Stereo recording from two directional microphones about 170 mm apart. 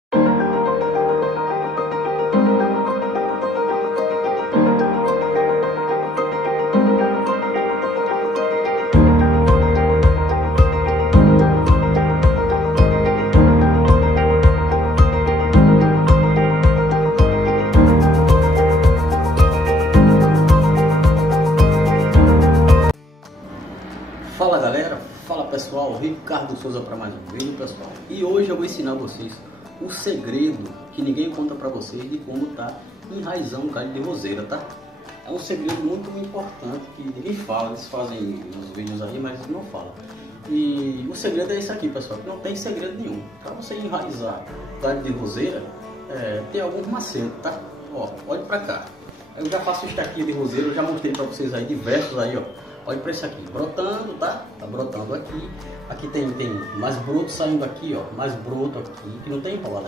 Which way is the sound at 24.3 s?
20° right (ahead or behind).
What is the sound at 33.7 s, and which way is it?
Speech, 10° right (ahead or behind).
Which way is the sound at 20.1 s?
Centre (ahead or behind).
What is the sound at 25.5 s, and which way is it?
A man's voice, 20° right (ahead or behind).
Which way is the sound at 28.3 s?
10° right (ahead or behind).